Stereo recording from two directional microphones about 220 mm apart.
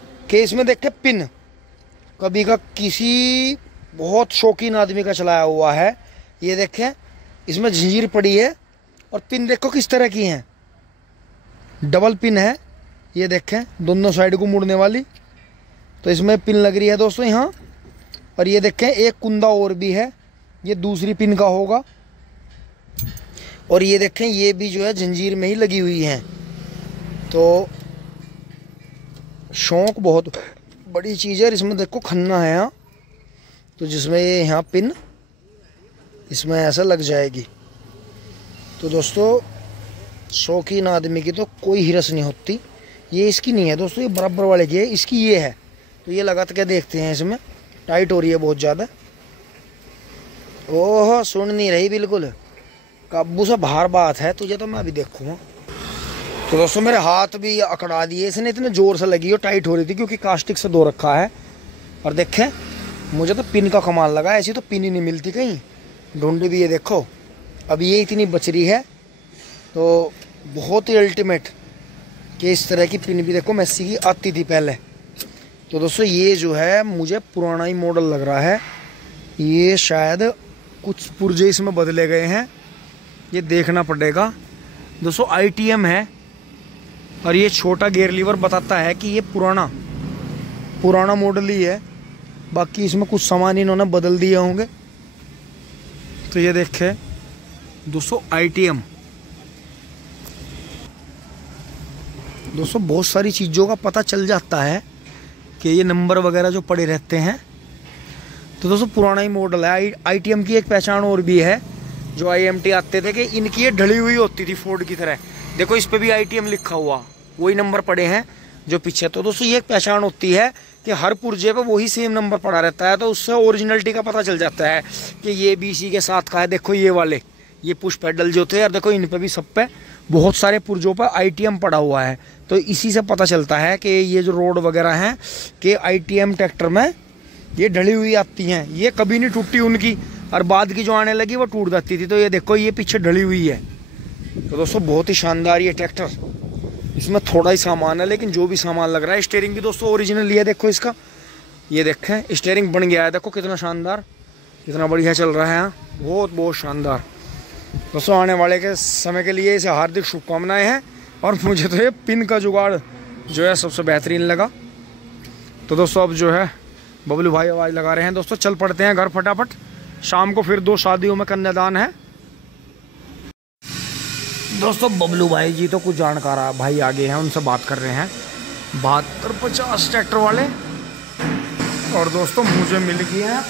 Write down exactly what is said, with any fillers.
कि इसमें देखते पिन कभी का किसी बहुत शौकीन आदमी का चलाया हुआ है। ये देखें इसमें जंजीर पड़ी है और पिन देखो किस तरह की हैं, डबल पिन है। ये देखें दोनों साइड को मुड़ने वाली, तो इसमें पिन लग रही है दोस्तों यहाँ। और ये देखें एक कुंदा और भी है, ये दूसरी पिन का होगा। और ये देखें ये भी जो है जंजीर में ही लगी हुई हैं। तो शौक बहुत बड़ी चीज़ है। इसमें देखो खन्ना है यहाँ, तो जिसमें ये यहाँ पिन इसमें ऐसा लग जाएगी। तो दोस्तों शौकीन आदमी की तो कोई हिरस नहीं होती। ये इसकी नहीं है दोस्तों, ये बराबर वाले की है, इसकी ये है। तो ये लगा के देखते हैं, इसमें टाइट हो रही है बहुत ज़्यादा। ओह सुन नहीं रही बिल्कुल, काबू से बाहर बात है तुझे तो मैं अभी देखूँगा। तो दोस्तों मेरे हाथ भी अकड़ा दिए इसने, इतने ज़ोर से लगी और टाइट हो रही थी क्योंकि कास्टिक से धो रखा है। और देखें मुझे तो पिन का कमाल लगा, ऐसी तो पिन ही नहीं मिलती कहीं, ढूंढी भी। ये देखो अब ये इतनी बच रही है, तो बहुत ही अल्टीमेट कि इस तरह की पिन भी देखो मेसी की आती थी पहले। तो दोस्तों ये जो है मुझे पुराना ही मॉडल लग रहा है, ये शायद कुछ पुर्जे इसमें बदले गए हैं, ये देखना पड़ेगा दोस्तों। आई टी एम है और ये छोटा गियर लीवर बताता है कि ये पुराना पुराना मॉडल ही है। बाकी इसमें कुछ सामान इन्होंने बदल दिए होंगे। तो ये देखें दोस्तों आई टी एम। दोस्तों बहुत सारी चीज़ों का पता चल जाता है कि ये नंबर वगैरह जो पड़े रहते हैं। तो दोस्तों पुराना ही मॉडल है। आई आई टी एम की एक पहचान और भी है, जो आई एम टी आते थे कि इनकी ये ढली हुई होती थी फोर्ड की तरह। देखो इस पे भी आई टी एम लिखा हुआ, वही नंबर पड़े हैं जो पीछे। तो दोस्तों ये एक पहचान होती है कि हर पुर्जे पे वही सेम नंबर पड़ा रहता है, तो उससे ओरिजिनलिटी का पता चल जाता है कि ये भी इसी के साथ का है। देखो ये वाले ये पुश पैडल जो थे, और देखो इन पे भी सब पे बहुत सारे पुर्जों पर आई टी एम पड़ा हुआ है। तो इसी से पता चलता है कि ये जो रोड वगैरह हैं कि आई टी एम ट्रैक्टर में ये ढली हुई आती हैं। ये कभी नहीं टूटी उनकी, और बाद की जो आने लगी वो टूट जाती थी। तो ये देखो ये पीछे ढली हुई है। तो दोस्तों बहुत ही शानदार ये ट्रैक्टर, इसमें थोड़ा ही सामान है लेकिन जो भी सामान लग रहा है। स्टीयरिंग भी दोस्तों ओरिजिनल है, देखो इसका, ये देखें स्टीयरिंग बन गया है, देखो कितना शानदार, कितना बढ़िया चल रहा है यहाँ, बहुत बहुत शानदार। दोस्तों आने वाले के समय के लिए इसे हार्दिक शुभकामनाएं हैं। और मुझे तो ये पिन का जुगाड़ जो है सबसे बेहतरीन लगा। तो दोस्तों अब जो है बबलू भाई आवाज़ लगा रहे हैं। दोस्तों चल पड़ते हैं घर फटाफट, शाम को फिर दो शादियों में कन्यादान है। दोस्तों बबलू भाई जी तो कुछ जानकार भाई आगे हैं, उनसे बात कर रहे हैं, बहत्तर पचास ट्रैक्टर वाले। और दोस्तों मुझे मिल गया है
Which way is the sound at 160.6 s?
Centre (ahead or behind).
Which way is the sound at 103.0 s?
5° left (ahead or behind).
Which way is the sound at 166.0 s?
Centre (ahead or behind).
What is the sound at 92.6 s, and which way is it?
Speech, 20° left (ahead or behind).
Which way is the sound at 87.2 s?
Centre (ahead or behind).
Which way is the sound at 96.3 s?
5° left (ahead or behind).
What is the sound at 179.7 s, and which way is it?
Speech, 5° right (ahead or behind).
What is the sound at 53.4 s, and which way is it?
Speech, 5° left (ahead or behind).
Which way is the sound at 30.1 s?
10° left (ahead or behind).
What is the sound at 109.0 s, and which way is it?
Speech, 10° right (ahead or behind).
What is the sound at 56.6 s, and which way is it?
Speech, centre (ahead or behind).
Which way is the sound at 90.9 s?
Centre (ahead or behind).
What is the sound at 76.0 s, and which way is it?
Speech, 5° left (ahead or behind).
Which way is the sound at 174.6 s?
25° right (ahead or behind).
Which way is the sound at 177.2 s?
25° right (ahead or behind).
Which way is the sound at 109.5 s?
Centre (ahead or behind).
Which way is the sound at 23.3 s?
Centre (ahead or behind).